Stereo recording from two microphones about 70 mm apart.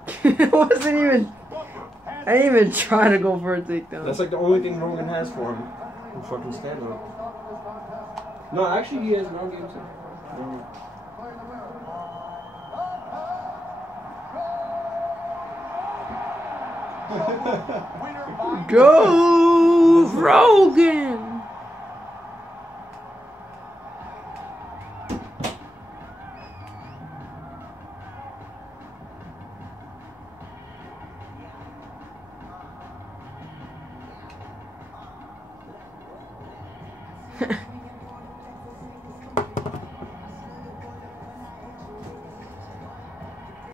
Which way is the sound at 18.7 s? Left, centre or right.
Centre.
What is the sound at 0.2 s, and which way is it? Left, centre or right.
Speech, right.